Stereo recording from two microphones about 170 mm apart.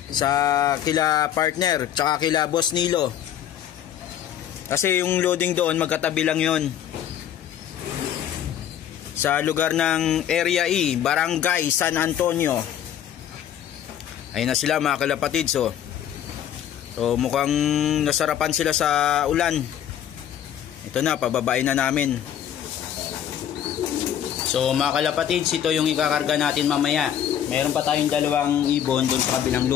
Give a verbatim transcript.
sa kila partner tsaka kila Boss Nilo. Kasi yung loading doon magkatabi lang yon. Sa lugar ng Area E, Barangay San Antonio. Ayun na sila mga kalapatid. So, so mukhang nasarapan sila sa ulan. Ito na, pababain na namin. So mga kalapatids, ito yung ikakarga natin mamaya. Meron pa tayong dalawang ibon doon sa kabilang lugar.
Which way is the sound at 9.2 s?
10° left (ahead or behind).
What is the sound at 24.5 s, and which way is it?
Speech, centre (ahead or behind).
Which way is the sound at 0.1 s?
20° left (ahead or behind).